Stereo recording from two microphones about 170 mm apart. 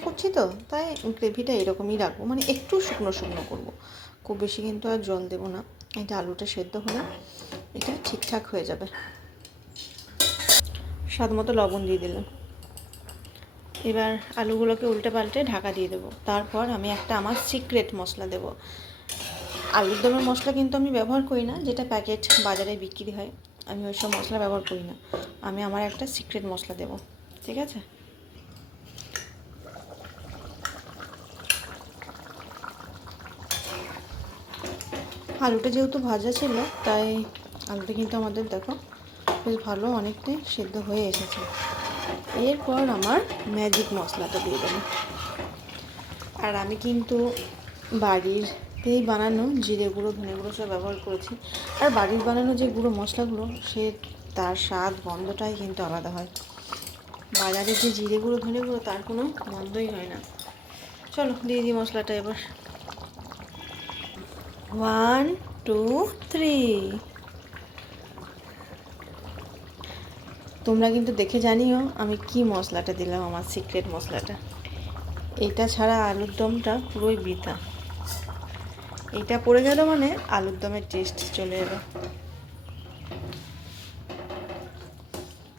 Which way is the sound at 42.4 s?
25° right (ahead or behind).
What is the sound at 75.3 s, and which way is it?
A woman's voice, 25° right (ahead or behind).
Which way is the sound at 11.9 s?
15° right (ahead or behind).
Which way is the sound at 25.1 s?
15° right (ahead or behind).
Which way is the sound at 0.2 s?
20° right (ahead or behind).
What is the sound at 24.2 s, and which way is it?
A woman's voice, 20° right (ahead or behind).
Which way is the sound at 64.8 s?
10° right (ahead or behind).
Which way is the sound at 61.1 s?
Centre (ahead or behind).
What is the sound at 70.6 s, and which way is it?
A woman's voice, 25° right (ahead or behind).